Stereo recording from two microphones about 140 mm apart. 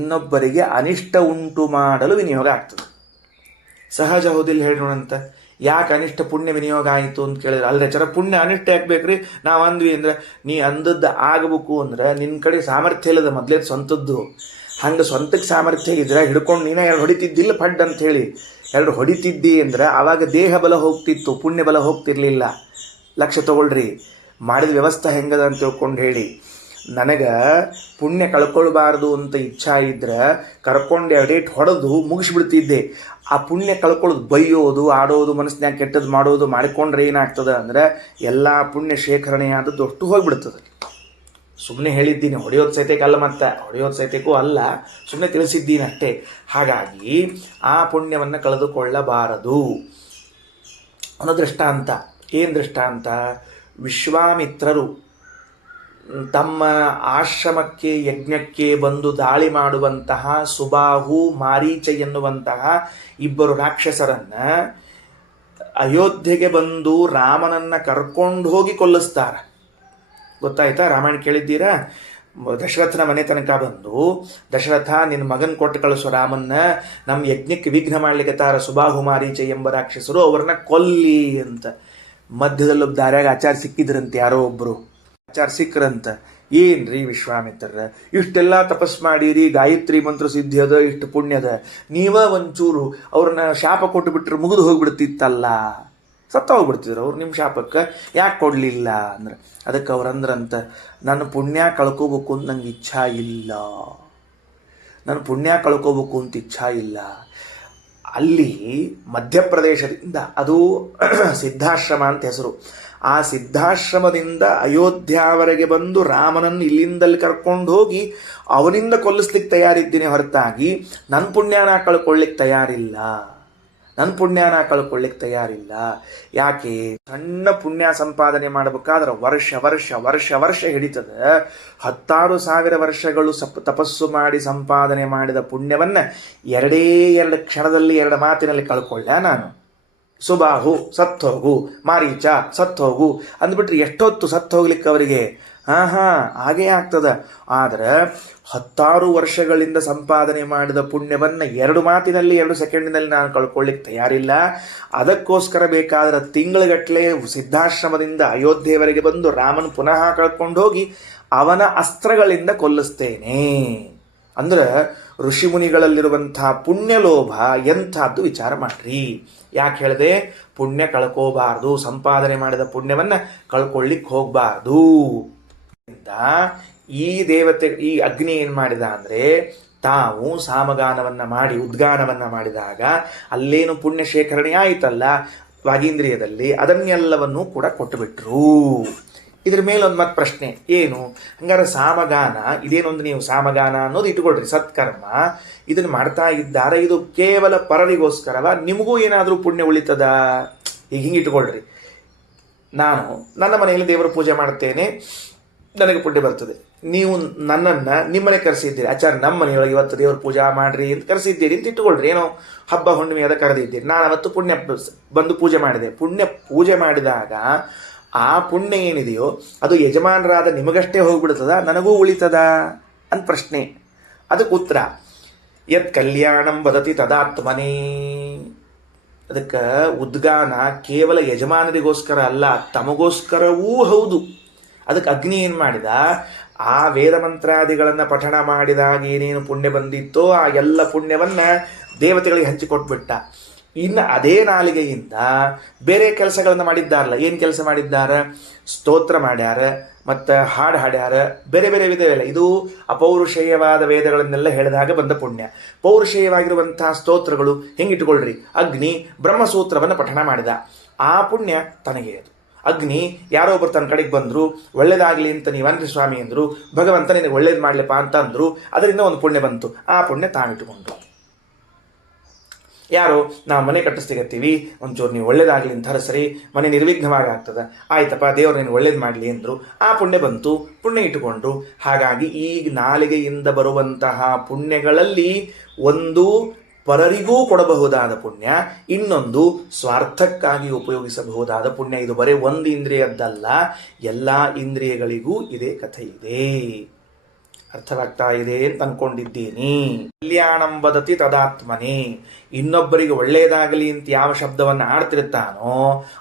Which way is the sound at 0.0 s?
25° right (ahead or behind).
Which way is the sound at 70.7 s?
45° right (ahead or behind).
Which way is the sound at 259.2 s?
35° right (ahead or behind).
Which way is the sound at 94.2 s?
25° right (ahead or behind).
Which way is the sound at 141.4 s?
35° right (ahead or behind).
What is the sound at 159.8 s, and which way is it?
Speech, 35° right (ahead or behind).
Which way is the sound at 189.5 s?
35° right (ahead or behind).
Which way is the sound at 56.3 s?
40° right (ahead or behind).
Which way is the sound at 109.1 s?
30° right (ahead or behind).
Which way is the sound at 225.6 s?
45° right (ahead or behind).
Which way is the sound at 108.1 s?
40° right (ahead or behind).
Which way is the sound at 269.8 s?
50° right (ahead or behind).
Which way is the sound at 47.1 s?
40° right (ahead or behind).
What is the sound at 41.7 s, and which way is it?
Speech, 40° right (ahead or behind).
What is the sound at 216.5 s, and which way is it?
Speech, 45° right (ahead or behind).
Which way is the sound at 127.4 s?
25° right (ahead or behind).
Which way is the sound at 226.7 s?
40° right (ahead or behind).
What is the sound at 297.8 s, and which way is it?
Speech, 45° right (ahead or behind).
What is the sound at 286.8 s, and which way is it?
Speech, 40° right (ahead or behind).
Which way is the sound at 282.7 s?
40° right (ahead or behind).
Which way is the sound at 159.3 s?
50° right (ahead or behind).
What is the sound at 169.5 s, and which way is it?
A man's voice, 40° right (ahead or behind).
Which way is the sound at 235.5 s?
40° right (ahead or behind).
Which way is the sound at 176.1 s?
40° right (ahead or behind).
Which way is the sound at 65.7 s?
45° right (ahead or behind).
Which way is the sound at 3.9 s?
40° right (ahead or behind).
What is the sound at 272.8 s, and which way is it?
Speech, 40° right (ahead or behind).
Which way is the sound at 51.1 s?
35° right (ahead or behind).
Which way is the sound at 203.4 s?
40° right (ahead or behind).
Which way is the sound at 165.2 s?
30° right (ahead or behind).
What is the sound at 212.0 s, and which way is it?
Speech, 40° right (ahead or behind).